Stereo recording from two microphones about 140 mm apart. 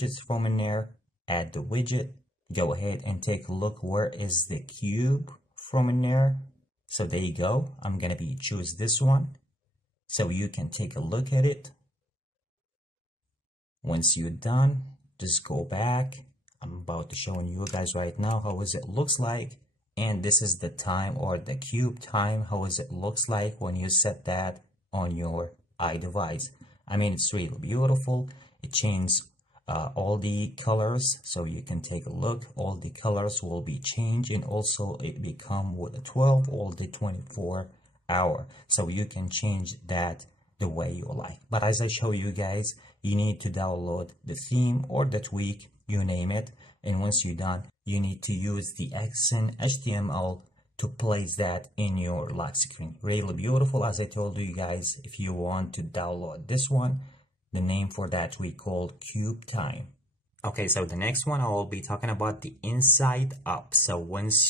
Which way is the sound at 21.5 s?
35° left (ahead or behind).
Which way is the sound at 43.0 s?
35° left (ahead or behind).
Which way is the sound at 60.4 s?
15° left (ahead or behind).